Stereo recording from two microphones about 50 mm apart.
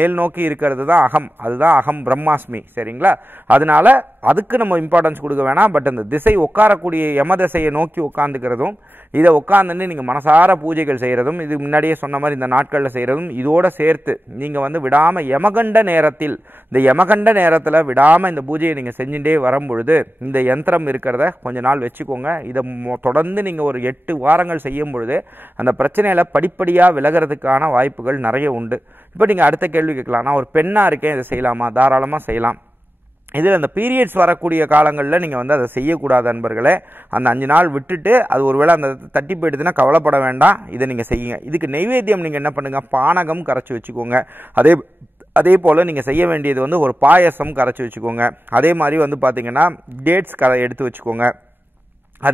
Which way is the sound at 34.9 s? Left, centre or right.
Right.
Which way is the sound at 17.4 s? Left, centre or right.
Right.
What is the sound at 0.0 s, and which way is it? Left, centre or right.
A man's voice, right.